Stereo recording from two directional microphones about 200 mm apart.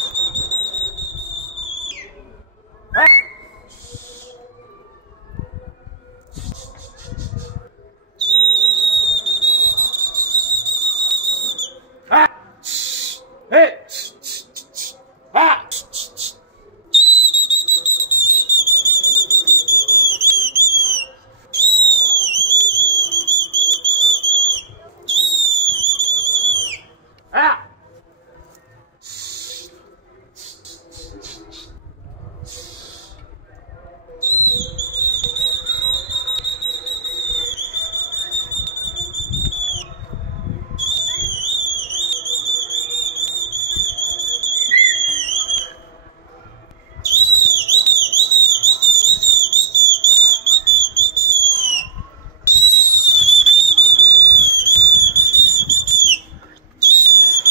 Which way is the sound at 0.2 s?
35° left (ahead or behind).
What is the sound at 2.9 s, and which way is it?
Whistling, 15° left (ahead or behind).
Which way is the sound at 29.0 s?
50° right (ahead or behind).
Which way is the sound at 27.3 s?
60° right (ahead or behind).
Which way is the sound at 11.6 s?
65° right (ahead or behind).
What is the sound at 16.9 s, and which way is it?
Whistle, 30° right (ahead or behind).